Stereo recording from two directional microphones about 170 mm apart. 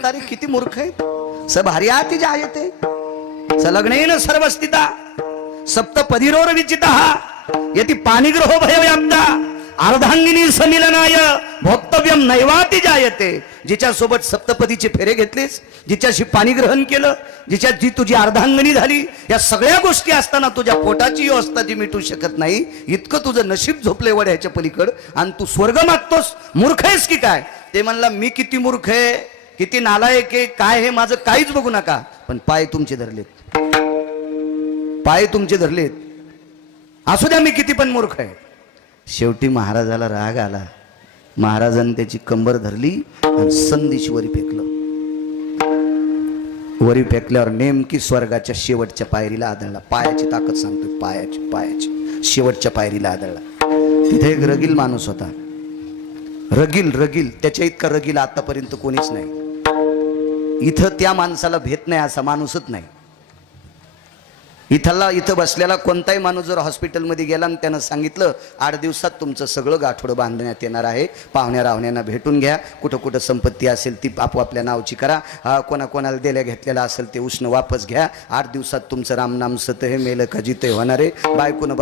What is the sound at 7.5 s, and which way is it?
A man's voice, 10° left (ahead or behind).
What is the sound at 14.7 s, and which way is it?
A man's voice, 10° left (ahead or behind).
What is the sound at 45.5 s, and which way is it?
Music, 20° left (ahead or behind).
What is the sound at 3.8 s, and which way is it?
A man's voice, 15° left (ahead or behind).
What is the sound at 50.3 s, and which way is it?
A man's voice, 30° left (ahead or behind).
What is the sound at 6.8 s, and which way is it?
A man's voice, 20° left (ahead or behind).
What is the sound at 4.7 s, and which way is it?
A man's voice, 25° left (ahead or behind).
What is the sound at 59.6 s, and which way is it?
Music, 20° left (ahead or behind).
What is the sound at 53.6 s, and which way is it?
Tabla, 20° left (ahead or behind).